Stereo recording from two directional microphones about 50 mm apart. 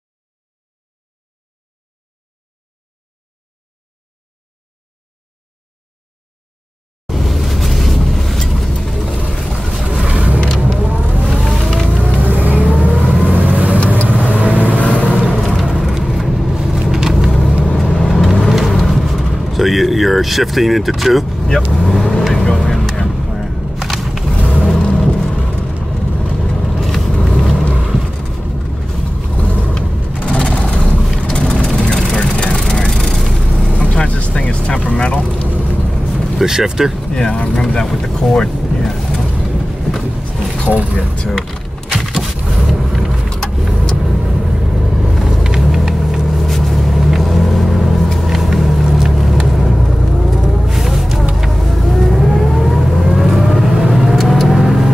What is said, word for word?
So you, you're shifting into two? Yep. They go in there. Got third gas. All right. Sometimes this thing is temperamental. The shifter? Yeah, I remember that with the cord. Yeah. It's a little cold yet too.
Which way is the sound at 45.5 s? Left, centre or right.
Centre.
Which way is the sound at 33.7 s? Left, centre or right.
Left.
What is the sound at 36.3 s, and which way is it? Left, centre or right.
Boat, centre.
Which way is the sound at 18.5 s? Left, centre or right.
Centre.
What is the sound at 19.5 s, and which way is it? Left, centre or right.
Speech, centre.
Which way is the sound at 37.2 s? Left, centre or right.
Centre.